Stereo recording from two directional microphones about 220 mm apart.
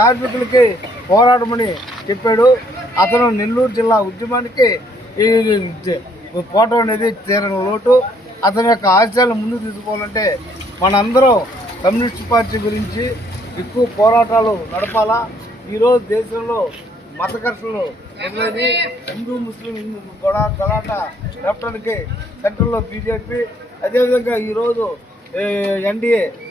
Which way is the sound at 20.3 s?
10° left (ahead or behind).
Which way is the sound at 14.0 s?
15° left (ahead or behind).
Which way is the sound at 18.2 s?
50° right (ahead or behind).